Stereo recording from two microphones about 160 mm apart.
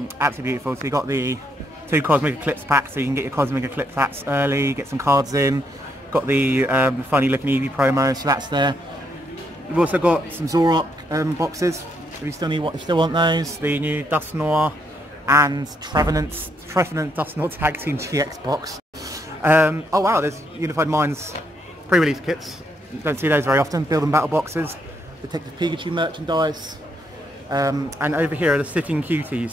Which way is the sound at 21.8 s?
5° right (ahead or behind).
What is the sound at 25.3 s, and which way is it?
A man's voice, 25° right (ahead or behind).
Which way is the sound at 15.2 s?
20° right (ahead or behind).